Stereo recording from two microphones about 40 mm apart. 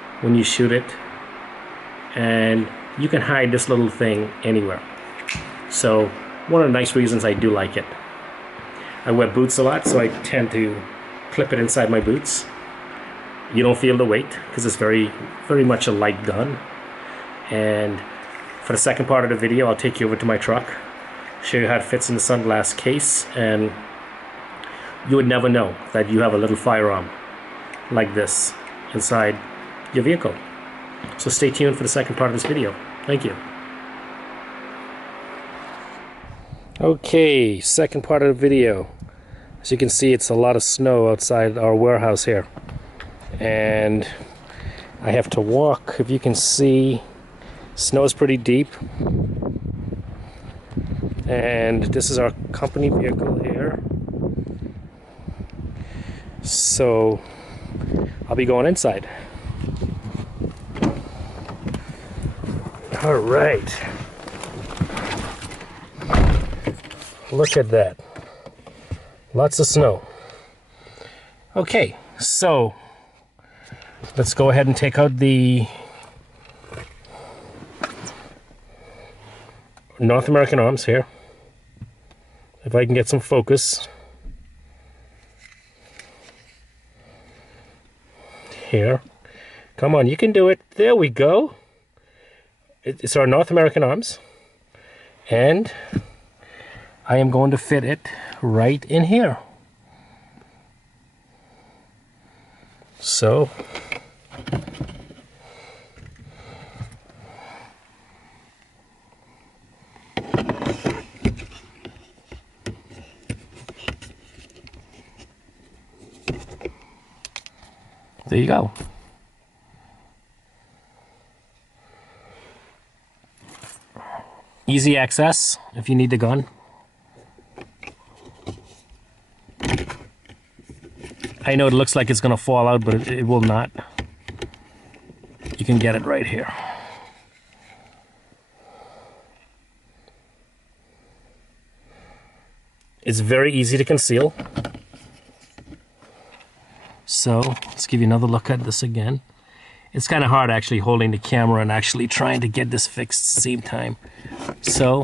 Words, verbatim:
when you shoot it, and you can hide this little thing anywhere. So one of the nice reasons I do like it. I wear boots a lot, so I tend to clip it inside my boots. You don't feel the weight because it's very very much a light gun. And for the second part of the video, I'll take you over to my truck, show you how it fits in the sunglass case, and you would never know that you have a little firearm like this inside your vehicle. So stay tuned for the second part of this video. Thank you. Okay, second part of the video. As you can see, it's a lot of snow outside our warehouse here, and I have to walk. If you can see, snow is pretty deep, and this is our company vehicle here. So I'll be going inside. All right. Look at that. Lots of snow. Okay, so let's go ahead and take out the North American Arms here. If I can get some focus. Here. Come on, you can do it. There we go. It's our North American Arms. And I am going to fit it right in here. So there you go. Easy access if you need the gun. I know it looks like it's going to fall out, but it, it will not. You can get it right here. It's very easy to conceal. So let's give you another look at this again. It's kind of hard actually holding the camera and actually trying to get this fixed at the same time. So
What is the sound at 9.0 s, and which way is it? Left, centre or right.
Speech, centre.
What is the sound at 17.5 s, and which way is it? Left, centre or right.
Speech, centre.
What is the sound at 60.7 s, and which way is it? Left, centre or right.
Vehicle, centre.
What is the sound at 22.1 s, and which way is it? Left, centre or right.
Speech, centre.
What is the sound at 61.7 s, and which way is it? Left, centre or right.
Vehicle, left.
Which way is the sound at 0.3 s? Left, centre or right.
Centre.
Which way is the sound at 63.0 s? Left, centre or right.
Left.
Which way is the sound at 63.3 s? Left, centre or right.
Centre.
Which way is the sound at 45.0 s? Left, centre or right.
Centre.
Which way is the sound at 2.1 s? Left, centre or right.
Centre.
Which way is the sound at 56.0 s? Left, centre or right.
Centre.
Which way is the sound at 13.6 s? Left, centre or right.
Centre.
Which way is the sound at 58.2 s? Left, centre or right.
Centre.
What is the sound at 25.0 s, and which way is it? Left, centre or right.
Speech, centre.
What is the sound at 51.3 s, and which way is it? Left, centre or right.
Speech, centre.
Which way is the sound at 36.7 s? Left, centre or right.
Centre.